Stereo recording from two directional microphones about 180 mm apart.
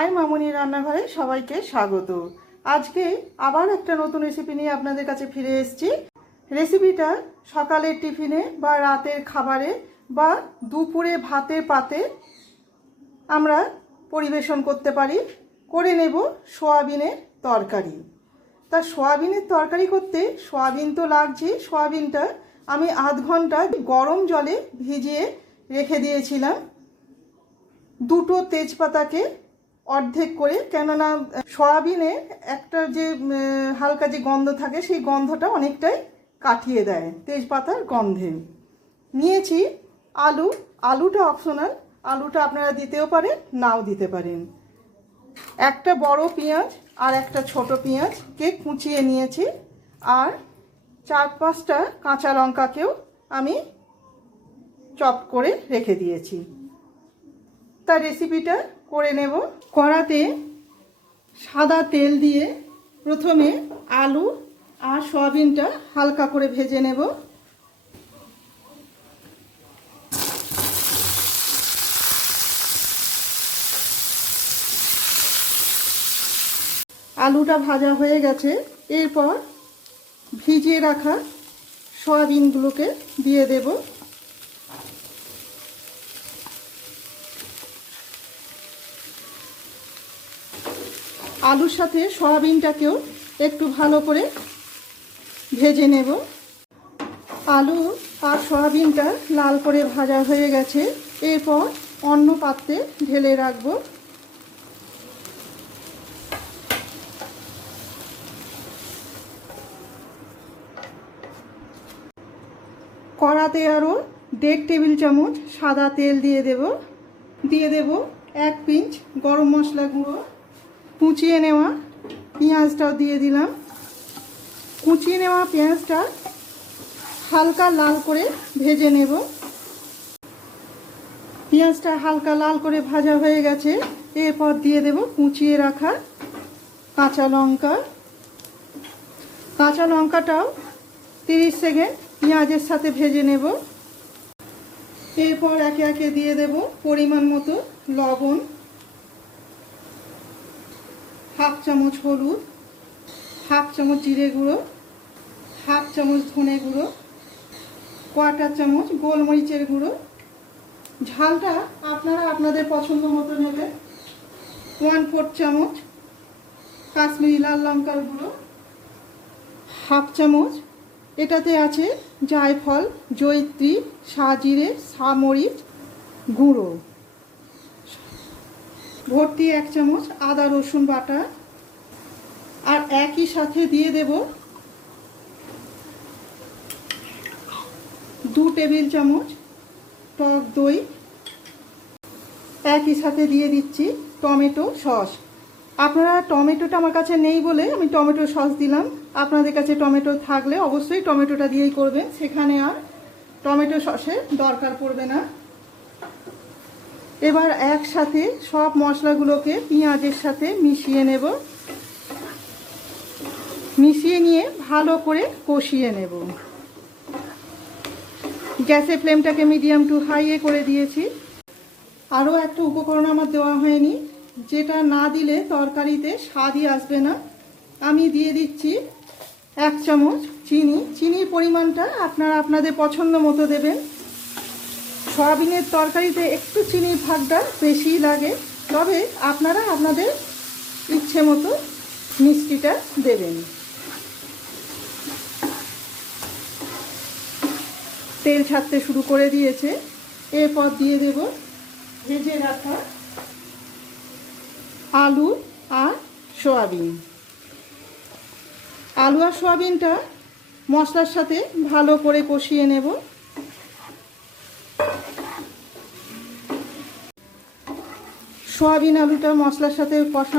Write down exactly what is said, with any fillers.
High মামুনি রান্নাঘরে সবাইকে স্বাগত। আজকে আবার একটা নতুন রেসিপি নিয়ে আপনাদের কাছে ফিরে এসেছি। রেসিপিটা সকালের টিফিনে বা রাতের খাবারে বা দুপুরে ভাতের পাতে আমরা পরিবেশন করতে পারি। করে নেব সোয়াবিনের তরকারি। তা সোয়াবিনের তরকারি করতে সোয়াবিন তো লাগছে। সোয়াবিনটা আমি আধ ঘন্টা গরম জলে ভিজিয়ে রেখে দিয়েছিলাম। দুটো তেজপাতাকে অর্ধেক করে, কেননা সোয়াবিনে একটা যে হালকা যে গন্ধ থাকে সেই গন্ধটা অনেকটাই কাটিয়ে দেয় তেজপাতার গন্ধে। নিয়েছি আলু। আলুটা অপশনাল, আলুটা আপনারা দিতেও পারেন নাও দিতে পারেন। একটা বড় পেঁয়াজ আর একটা ছোট পেঁয়াজকে কুচিয়ে নিয়েছি, আর চার পাঁচটা কাঁচা লঙ্কাকেও আমি চপ করে রেখে দিয়েছি। তার রেসিপিটা করে নেব। কড়াতে সাদা তেল দিয়ে প্রথমে আলু আর সয়াবিনটা হালকা করে ভেজে নেব। আলুটা ভাজা হয়ে গেছে। এরপর ভিজিয়ে রাখা সয়াবিনগুলোকে দিয়ে দেব। আলুর সাথে সয়াবিনটাকেও একটু ভালো করে ভেজে নেব। আলু আর সয়াবিনটা লাল করে ভাজা হয়ে গেছে। এরপর অন্য পাত্রে ঢেলে রাখব। কড়াতে আরও দেড় টেবিল চামচ সাদা তেল দিয়ে দেব। দিয়ে দেব এক পিঞ্চ গরম মশলা গুঁড়ো। কুচিয়ে নেওয়া পেঁয়াজটাও দিয়ে দিলাম। কুচিয়ে নেওয়া পেঁয়াজটা হালকা লাল করে ভেজে নেব। পেঁয়াজটা হালকা লাল করে ভাজা হয়ে গেছে। এরপর দিয়ে দেব কুচিয়ে রাখা কাঁচা লঙ্কা। কাঁচা লঙ্কাটাও তিরিশ সেকেন্ড পেঁয়াজের সাথে ভেজে নেব। এরপর একে একে দিয়ে দেব পরিমাণ মতো লবণ, হাফ চামচ হলুদ, হাফ চামচ জিরে গুঁড়ো, হাফ চামচ ধনে গুঁড়ো, কোয়ার্টার চামচ গোলমরিচের গুঁড়ো। ঝালটা আপনারা আপনাদের পছন্দ মতো নেবেন। ওয়ান ফোর্থ চামচ কাশ্মীরি লাল লঙ্কার গুঁড়ো, হাফ চামচ এটাতে আছে জায়ফল, জয়িত্রী, সাজিরে, সামরিচ গুঁড়ো। ভর্তি এক চামচ আদা রসুন বাটা। আর একই সাথে দিয়ে দেব দু টেবিল চামচ টক দই। একই সাথে দিয়ে দিচ্ছি টমেটো সস। আপনারা টমেটোটা আমার কাছে নেই বলে আমি টমেটো সস দিলাম। আপনাদের কাছে টমেটো থাকলে অবশ্যই টমেটোটা দিয়েই করবেন, সেখানে আর টমেটো সসের দরকার পড়বে না। এবার একসাথে সব মশলাগুলোকে পেঁয়াজের সাথে মিশিয়ে নেব। মিশিয়ে নিয়ে ভালো করে কষিয়ে নেব। গ্যাসের ফ্লেমটাকে মিডিয়াম টু হাইয়ে করে দিয়েছি। আরও একটা উপকরণ আমার দেওয়া হয়নি, যেটা না দিলে তরকারিতে স্বাদই আসবে না। আমি দিয়ে দিচ্ছি এক চামচ চিনি। চিনির পরিমাণটা আপনারা আপনাদের পছন্দ মতো দেবেন। সয়াবিনের তরকারিতে একটু চিনির ভাগটা বেশিই লাগে, তবে আপনারা আপনাদের ইচ্ছে মতো মিষ্টিটা দেবেন। তেল ছাড়তে শুরু করে দিয়েছে। এরপর দিয়ে দেব ভেজে রাখা আলু আর সয়াবিন। আলু আর সয়াবিনটা মশলার সাথে ভালো করে কষিয়ে নেব। সয়াবিন আলুটা মশলার সাথে কষা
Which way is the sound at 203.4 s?
5° right (ahead or behind).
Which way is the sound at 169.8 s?
30° left (ahead or behind).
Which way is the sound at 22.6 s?
15° left (ahead or behind).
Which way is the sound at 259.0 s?
30° left (ahead or behind).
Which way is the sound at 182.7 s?
35° left (ahead or behind).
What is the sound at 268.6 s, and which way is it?
Speech, 20° left (ahead or behind).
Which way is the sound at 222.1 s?
25° left (ahead or behind).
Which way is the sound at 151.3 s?
55° left (ahead or behind).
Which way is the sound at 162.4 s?
20° left (ahead or behind).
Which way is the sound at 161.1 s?
35° left (ahead or behind).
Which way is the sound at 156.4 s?
50° left (ahead or behind).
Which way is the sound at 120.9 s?
Centre (ahead or behind).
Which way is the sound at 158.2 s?
55° left (ahead or behind).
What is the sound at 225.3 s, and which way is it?
Speech, 35° left (ahead or behind).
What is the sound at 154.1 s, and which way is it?
A woman's voice, 55° left (ahead or behind).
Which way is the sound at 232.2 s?
5° left (ahead or behind).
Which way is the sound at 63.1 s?
60° right (ahead or behind).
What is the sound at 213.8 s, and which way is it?
Speech, 5° left (ahead or behind).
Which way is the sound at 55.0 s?
10° right (ahead or behind).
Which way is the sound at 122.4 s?
15° left (ahead or behind).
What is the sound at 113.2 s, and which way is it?
Speech, 15° left (ahead or behind).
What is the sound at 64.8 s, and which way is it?
A woman's voice, 35° left (ahead or behind).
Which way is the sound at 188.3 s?
40° left (ahead or behind).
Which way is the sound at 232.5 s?
5° right (ahead or behind).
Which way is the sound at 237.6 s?
15° left (ahead or behind).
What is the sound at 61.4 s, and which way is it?
A woman's voice, 5° left (ahead or behind).